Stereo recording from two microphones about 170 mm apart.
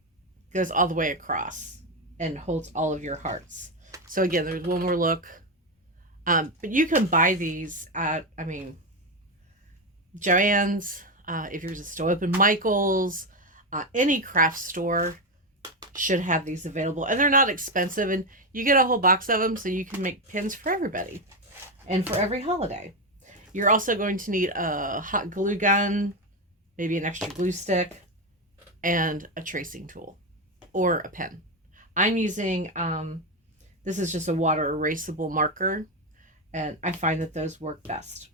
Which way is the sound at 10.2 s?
50° right (ahead or behind).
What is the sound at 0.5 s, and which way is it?
Speech, 50° right (ahead or behind).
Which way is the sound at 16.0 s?
50° right (ahead or behind).